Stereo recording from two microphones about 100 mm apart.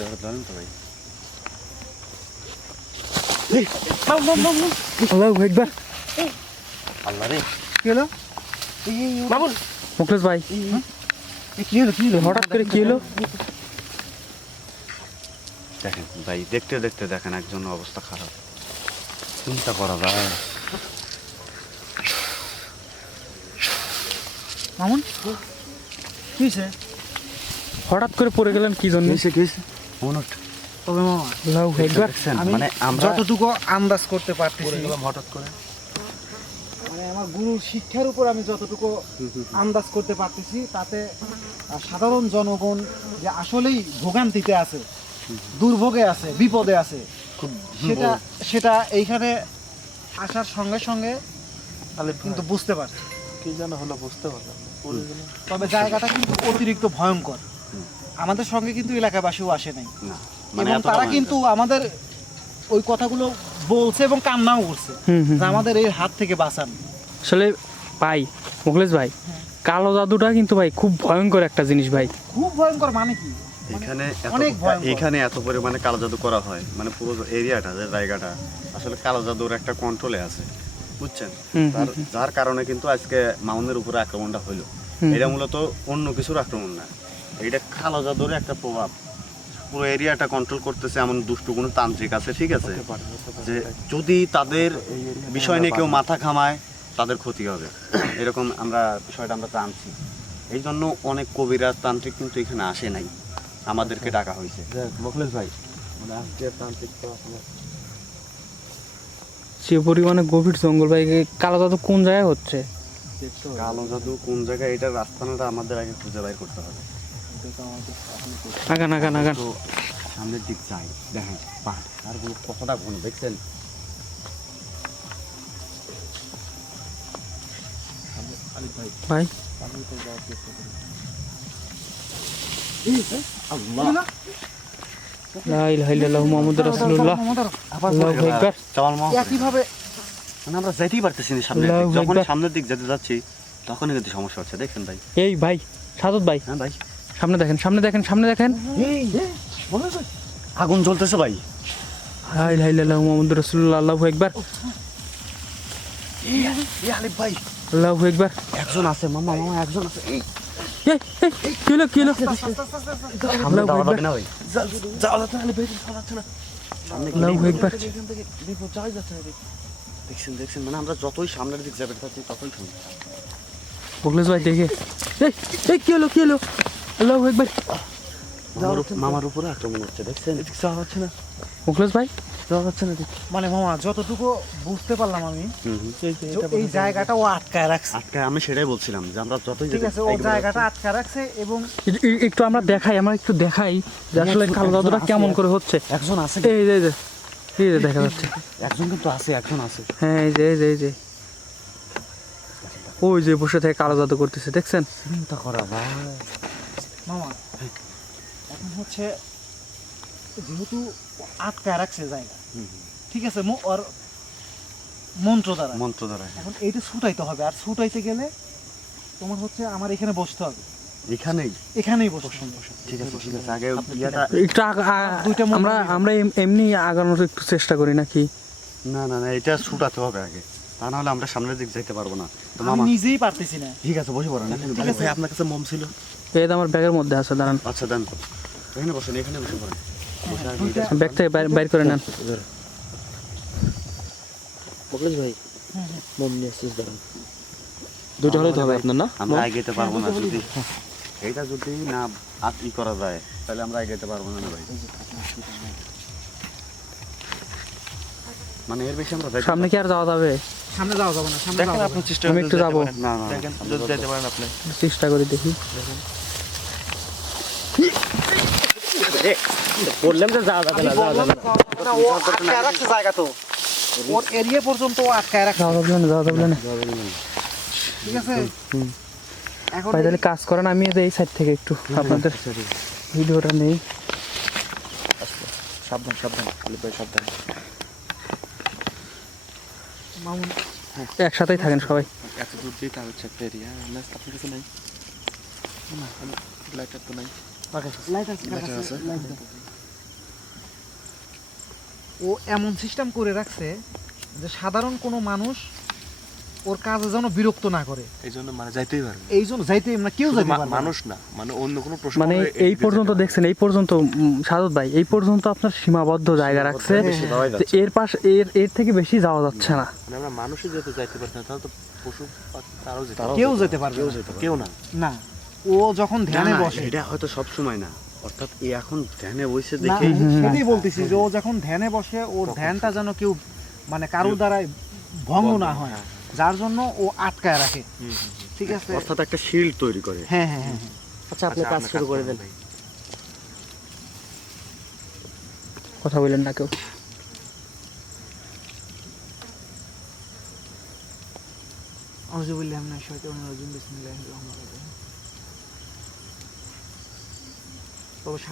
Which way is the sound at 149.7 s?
40° right (ahead or behind).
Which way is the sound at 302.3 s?
5° left (ahead or behind).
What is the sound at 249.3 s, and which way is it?
Speech, 5° left (ahead or behind).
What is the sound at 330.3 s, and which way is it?
Speech, 25° left (ahead or behind).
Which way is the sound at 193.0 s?
30° left (ahead or behind).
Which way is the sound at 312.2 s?
30° left (ahead or behind).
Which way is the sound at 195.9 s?
35° left (ahead or behind).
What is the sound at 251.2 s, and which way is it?
Speech, 10° right (ahead or behind).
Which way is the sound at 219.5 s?
25° right (ahead or behind).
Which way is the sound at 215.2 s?
5° right (ahead or behind).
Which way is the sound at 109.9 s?
20° right (ahead or behind).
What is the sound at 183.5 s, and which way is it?
Speech, centre (ahead or behind).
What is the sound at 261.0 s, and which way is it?
Speech, 20° right (ahead or behind).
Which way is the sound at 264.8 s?
35° left (ahead or behind).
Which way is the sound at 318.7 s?
30° left (ahead or behind).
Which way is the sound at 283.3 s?
30° left (ahead or behind).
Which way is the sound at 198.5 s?
45° left (ahead or behind).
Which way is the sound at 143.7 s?
15° left (ahead or behind).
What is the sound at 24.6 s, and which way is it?
Speech, centre (ahead or behind).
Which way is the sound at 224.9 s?
35° left (ahead or behind).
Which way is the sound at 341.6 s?
25° right (ahead or behind).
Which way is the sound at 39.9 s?
50° right (ahead or behind).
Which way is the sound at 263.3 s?
15° left (ahead or behind).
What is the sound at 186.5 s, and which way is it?
Speech, centre (ahead or behind).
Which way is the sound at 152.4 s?
10° left (ahead or behind).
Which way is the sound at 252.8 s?
5° left (ahead or behind).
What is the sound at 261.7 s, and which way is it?
Speech, 10° left (ahead or behind).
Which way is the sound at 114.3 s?
20° right (ahead or behind).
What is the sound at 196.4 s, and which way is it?
Speech, 15° left (ahead or behind).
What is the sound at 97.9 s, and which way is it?
Speech, 5° left (ahead or behind).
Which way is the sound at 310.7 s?
5° right (ahead or behind).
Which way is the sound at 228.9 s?
Centre (ahead or behind).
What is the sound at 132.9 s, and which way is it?
Speech, 35° right (ahead or behind).